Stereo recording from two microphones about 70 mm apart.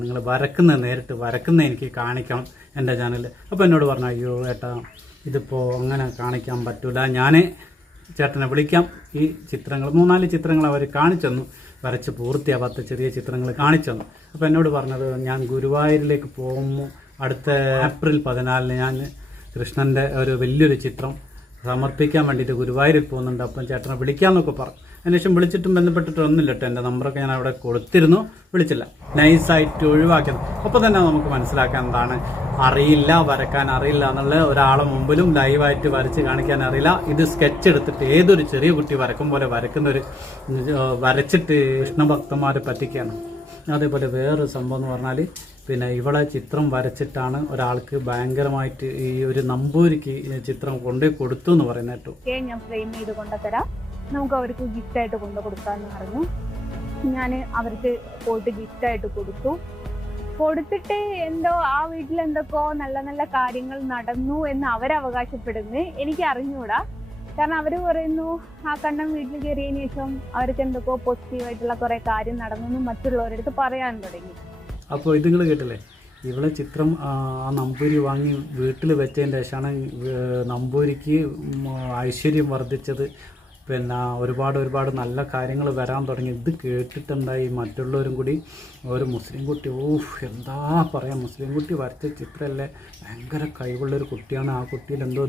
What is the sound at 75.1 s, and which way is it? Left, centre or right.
Speech, right.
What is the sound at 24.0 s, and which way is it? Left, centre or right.
Speech, right.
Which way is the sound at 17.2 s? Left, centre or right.
Right.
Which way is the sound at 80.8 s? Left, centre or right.
Right.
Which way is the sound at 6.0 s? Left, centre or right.
Right.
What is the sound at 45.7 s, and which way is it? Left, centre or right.
Speech, right.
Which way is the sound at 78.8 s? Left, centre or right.
Right.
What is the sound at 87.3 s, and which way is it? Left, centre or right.
Speech, right.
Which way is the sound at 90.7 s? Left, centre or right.
Right.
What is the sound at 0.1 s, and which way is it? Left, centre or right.
Speech, right.